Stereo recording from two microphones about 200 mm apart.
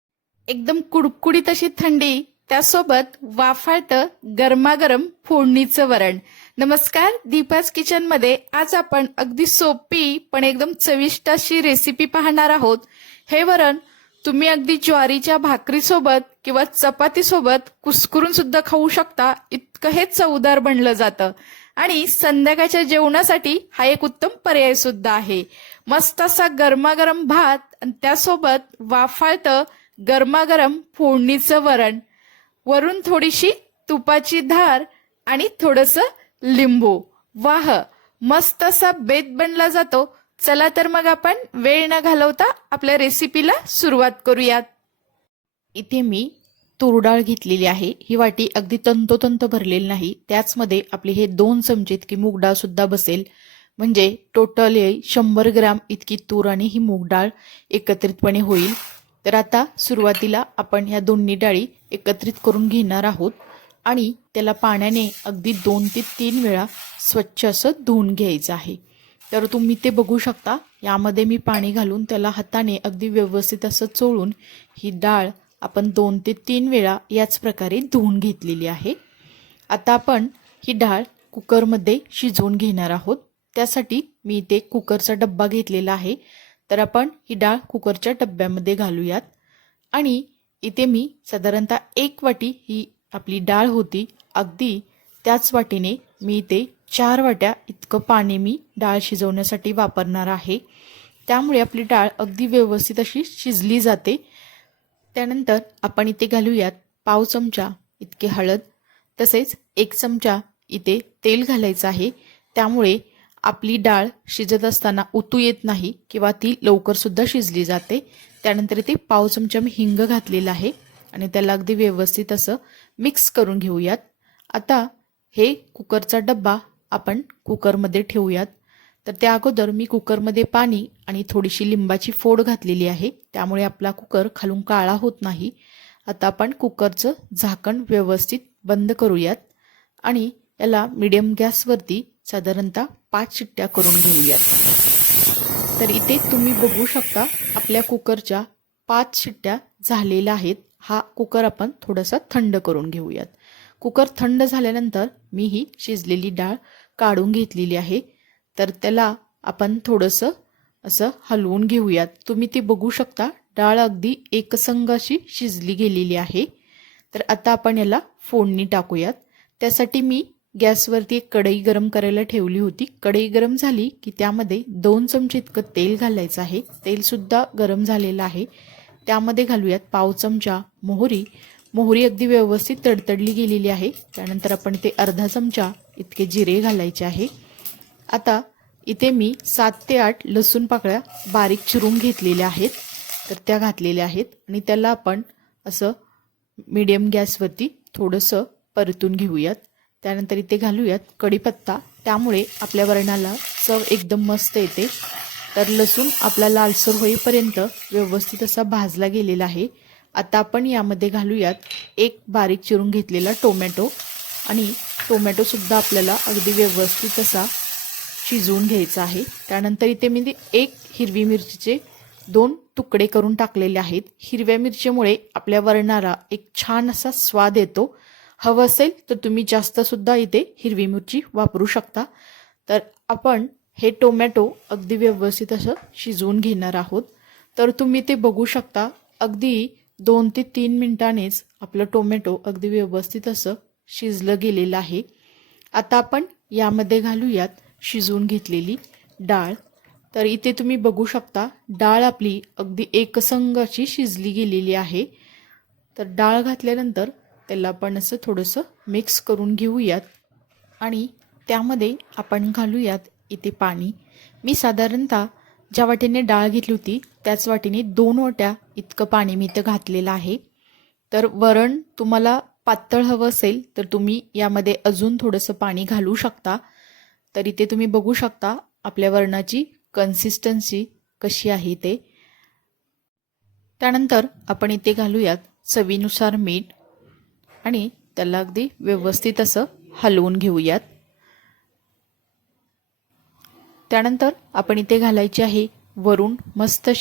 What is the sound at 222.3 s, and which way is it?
Speech, 45° right (ahead or behind).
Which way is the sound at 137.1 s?
45° right (ahead or behind).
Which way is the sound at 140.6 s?
45° right (ahead or behind).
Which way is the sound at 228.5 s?
45° right (ahead or behind).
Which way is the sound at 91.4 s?
45° right (ahead or behind).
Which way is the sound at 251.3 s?
45° right (ahead or behind).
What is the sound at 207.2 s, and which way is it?
Speech, 45° right (ahead or behind).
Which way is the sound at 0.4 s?
50° right (ahead or behind).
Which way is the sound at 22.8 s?
50° right (ahead or behind).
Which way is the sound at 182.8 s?
45° right (ahead or behind).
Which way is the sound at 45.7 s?
45° right (ahead or behind).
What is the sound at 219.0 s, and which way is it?
Speech, 50° right (ahead or behind).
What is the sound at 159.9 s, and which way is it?
A woman's voice, 40° right (ahead or behind).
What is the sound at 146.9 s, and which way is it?
A woman's voice, 50° right (ahead or behind).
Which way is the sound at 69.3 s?
45° right (ahead or behind).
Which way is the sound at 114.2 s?
45° right (ahead or behind).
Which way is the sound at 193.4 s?
45° right (ahead or behind).